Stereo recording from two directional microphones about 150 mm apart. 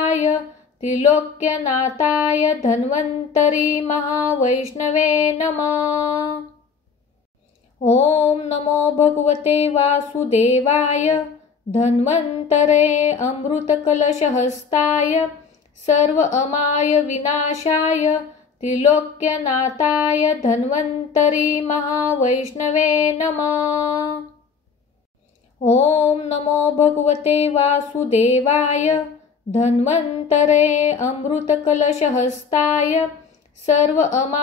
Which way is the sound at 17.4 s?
50° left (ahead or behind).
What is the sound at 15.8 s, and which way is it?
Speech, 50° left (ahead or behind).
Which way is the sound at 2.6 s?
55° left (ahead or behind).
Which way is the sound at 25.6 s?
45° left (ahead or behind).